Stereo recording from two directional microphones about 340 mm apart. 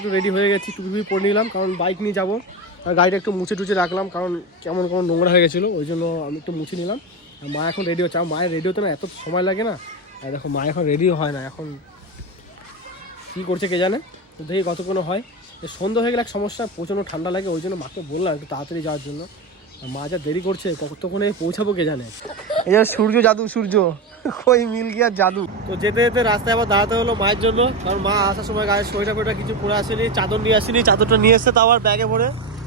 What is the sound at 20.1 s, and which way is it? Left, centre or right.
Speech, centre.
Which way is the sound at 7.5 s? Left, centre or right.
Centre.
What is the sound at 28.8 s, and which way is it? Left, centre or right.
Speech, right.